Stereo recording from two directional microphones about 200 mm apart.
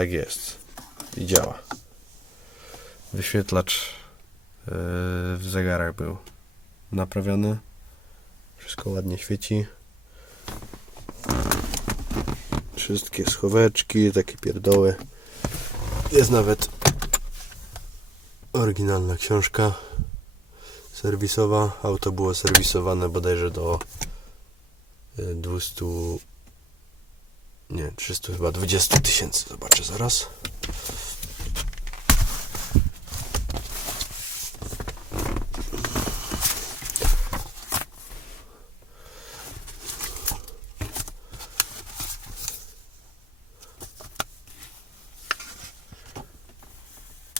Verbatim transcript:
Tak jest. I działa. Wyświetlacz w zegarach był naprawiony. Wszystko ładnie świeci. Wszystkie schoweczki, takie pierdoły. Jest nawet oryginalna książka serwisowa. Auto było serwisowane bodajże do dwieście, nie, trzysta chyba dwadzieścia tysięcy. Zobaczę zaraz.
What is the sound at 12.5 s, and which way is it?
Speech, 10° right (ahead or behind).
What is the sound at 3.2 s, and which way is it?
Speech, 5° left (ahead or behind).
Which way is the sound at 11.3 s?
10° right (ahead or behind).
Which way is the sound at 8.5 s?
5° right (ahead or behind).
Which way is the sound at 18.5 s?
15° right (ahead or behind).